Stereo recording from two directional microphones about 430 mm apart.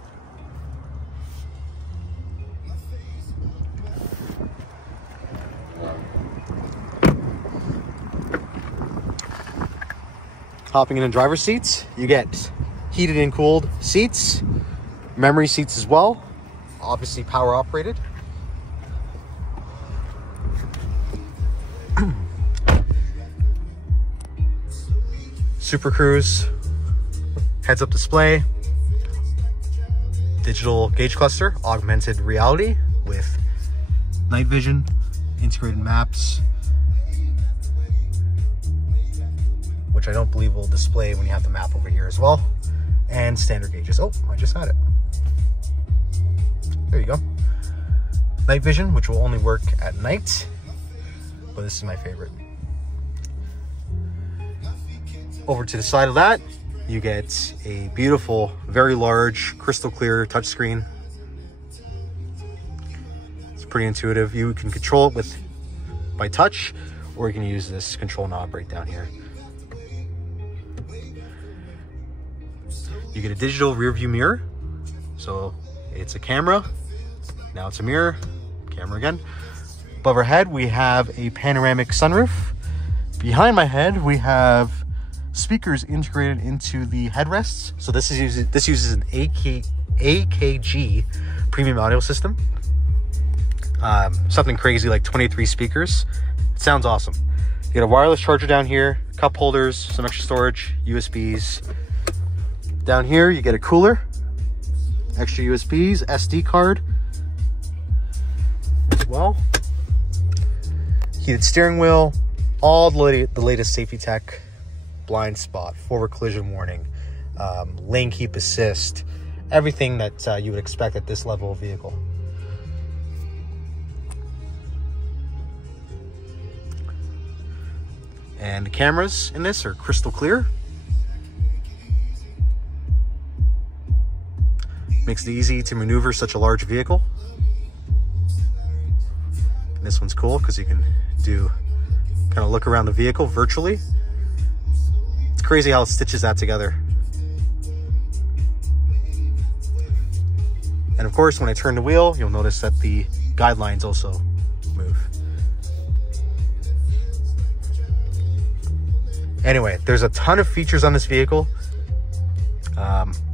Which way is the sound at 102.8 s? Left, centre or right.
Centre.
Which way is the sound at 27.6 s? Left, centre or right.
Centre.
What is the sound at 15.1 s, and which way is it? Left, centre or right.
Speech, centre.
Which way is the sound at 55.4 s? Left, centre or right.
Centre.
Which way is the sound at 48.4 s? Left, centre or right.
Centre.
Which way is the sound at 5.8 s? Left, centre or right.
Right.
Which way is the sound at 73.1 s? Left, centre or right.
Centre.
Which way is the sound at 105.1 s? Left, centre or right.
Centre.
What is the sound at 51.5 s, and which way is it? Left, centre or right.
Speech, centre.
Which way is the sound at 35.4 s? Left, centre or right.
Centre.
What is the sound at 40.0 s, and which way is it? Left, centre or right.
Speech, centre.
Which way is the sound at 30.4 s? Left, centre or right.
Centre.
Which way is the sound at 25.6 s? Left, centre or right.
Centre.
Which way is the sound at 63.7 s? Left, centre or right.
Centre.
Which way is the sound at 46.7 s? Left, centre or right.
Centre.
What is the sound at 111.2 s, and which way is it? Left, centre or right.
Speech, centre.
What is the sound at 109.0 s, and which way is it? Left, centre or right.
Speech, centre.